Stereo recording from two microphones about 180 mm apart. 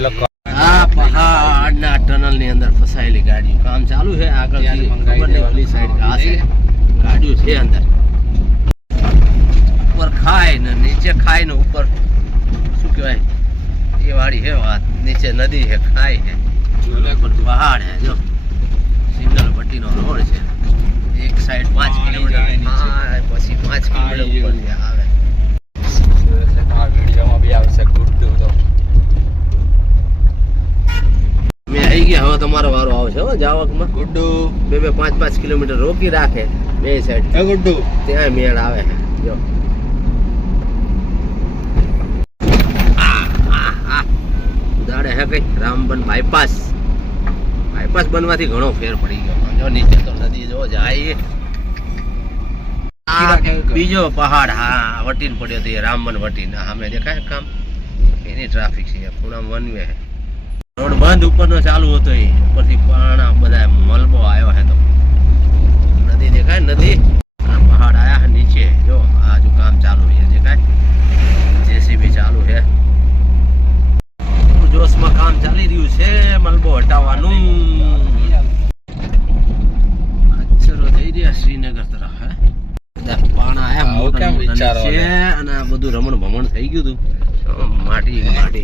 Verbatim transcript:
આ પહાડના ટનલ ની અંદર ફસાયેલી ગાડી કામ ચાલુ છે આગળ સાઈડ ઘાસ ગાડીઓ છે અંદર ઉપર ખાય ને નીચે ખાય ને ઉપર શું કહેવાય એ વાળી છે વાત નીચે નદી છે ખાય છે પહાડ છે જો સિંગલ પટ્ટીનો રોડ છે એક સાઈડ પાંચ કિલોમીટર પછી પાંચ કિલોમીટર ઉપર આવે આ વિડીયોમાં બી આવશે ગુડ્ડુ તો મેં આવી ગયા હવે તમારો વારો આવશે હો જાવકમાં ગુડ્ડુ બે બે પાંચ પાંચ કિલોમીટર રોકી રાખે બે સાઈડ એ ગુડ્ડુ ત્યાં મેળ આવે જો દાડે હે કઈ રામબન બાયપાસ બાયપાસ બનવાથી ઘણો ફેર પડી ગયો જો નીચે તો નદી જો જાય બીજો પહાડ હા વટીન પડ્યો તો રામબન વટીન સામે દેખાય કામ એની ટ્રાફિક છે પૂણા વન વે રોડ બંધ ઉપરનો ચાલુ હતો એ ઉપરથી પાણા બધા મલબો આવ્યો છે તો નદી દેખાય નદી આ પહાડ આયા નીચે જો આ જો કામ ચાલુ છે દેખાય જેસીબી ચાલુ છે જોશમાં કામ ચાલી રહ્યું છે મલબો હટાવવાનું ખચ્ચરો જઈ રહ્યા શ્રીનગર તરફ હે પાણા આયા મોટા છે અને આ બધું રમણ ભમણ થઈ ગયું હતું માટી માટી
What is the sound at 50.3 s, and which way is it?
Speech, 30° left (ahead or behind).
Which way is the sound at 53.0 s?
Centre (ahead or behind).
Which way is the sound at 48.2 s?
5° left (ahead or behind).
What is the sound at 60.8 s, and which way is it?
Speech, 15° right (ahead or behind).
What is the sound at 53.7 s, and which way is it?
A man's voice, 5° left (ahead or behind).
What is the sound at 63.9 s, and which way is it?
A man's voice, centre (ahead or behind).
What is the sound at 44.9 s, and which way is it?
Speech, 5° left (ahead or behind).